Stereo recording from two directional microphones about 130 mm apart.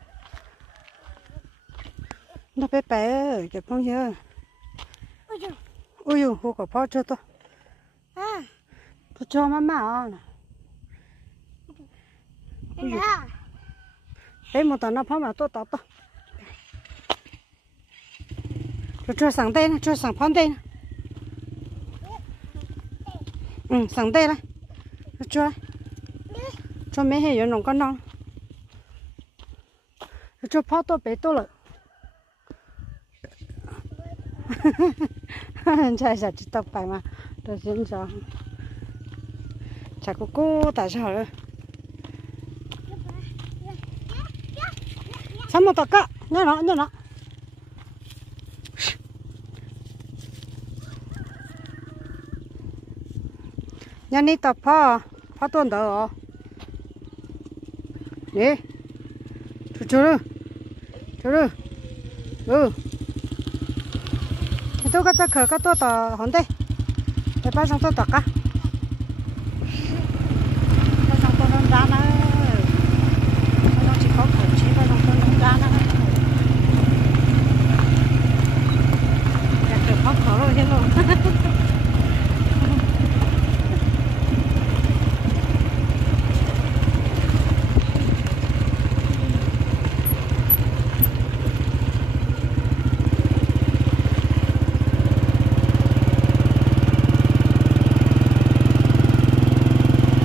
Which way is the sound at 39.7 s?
10° left (ahead or behind).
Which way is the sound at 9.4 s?
15° right (ahead or behind).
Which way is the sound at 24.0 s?
10° left (ahead or behind).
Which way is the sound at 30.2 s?
15° left (ahead or behind).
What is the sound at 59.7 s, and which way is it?
Vehicle, 30° left (ahead or behind).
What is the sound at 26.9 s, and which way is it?
A woman's voice, 10° left (ahead or behind).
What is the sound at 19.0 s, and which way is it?
Speech, 15° left (ahead or behind).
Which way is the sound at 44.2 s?
15° left (ahead or behind).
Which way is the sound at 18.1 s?
45° right (ahead or behind).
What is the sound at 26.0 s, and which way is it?
Motorcycle, 10° left (ahead or behind).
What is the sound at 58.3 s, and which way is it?
Speech, 30° left (ahead or behind).